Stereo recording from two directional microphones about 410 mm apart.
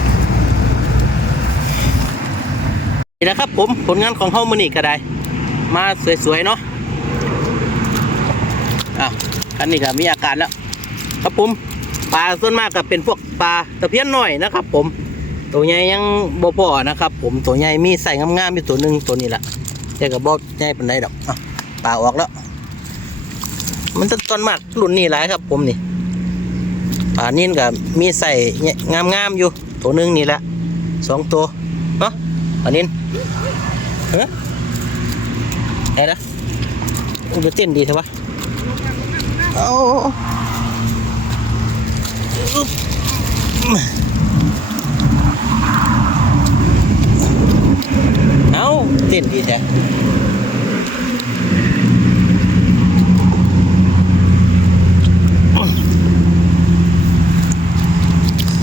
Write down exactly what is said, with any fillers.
นี่นะครับผมผลงานของเฮ้ามื้อนี้ก็ได้มาสวยๆเนาะอ้าวคันนี้ก็มีอาการแล้วครับผมปลาส่วนมากก็เป็นพวกปลาตะเพียนหน่อยนะครับผมตัวใหญ่ยังบ่พอนะครับผมตัวใหญ่มีใส่งามๆมีตัวหนึ่งตัวนี้แหละแต่ก็บ่ใหญ่ปานใดดอกอ่ะปลาออกแล้วมันต้นมากรุ่นนี้หลายครับผมนี่ปลานิ่นก็มีใส่งามๆอยู่ตัวหนึ่งนี่แหละสองตัวเนาะปลานิ่นเฮ้ยไอ้ละอุปเต้นดีใช่ปะเอาเอาเต้นดีแท้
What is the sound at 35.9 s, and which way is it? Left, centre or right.
Speech, left.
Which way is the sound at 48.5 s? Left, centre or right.
Centre.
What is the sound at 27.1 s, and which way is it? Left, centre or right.
Speech, centre.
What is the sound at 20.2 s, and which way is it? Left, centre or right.
Speech, centre.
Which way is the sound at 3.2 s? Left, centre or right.
Centre.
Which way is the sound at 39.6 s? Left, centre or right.
Centre.